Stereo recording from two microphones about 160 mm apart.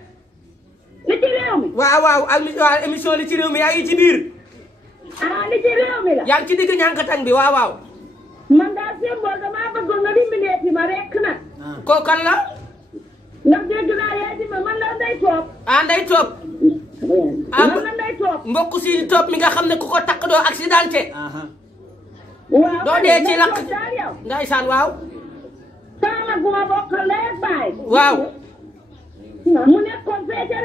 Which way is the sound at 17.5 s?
10° left (ahead or behind).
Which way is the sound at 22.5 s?
5° left (ahead or behind).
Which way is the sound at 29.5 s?
5° left (ahead or behind).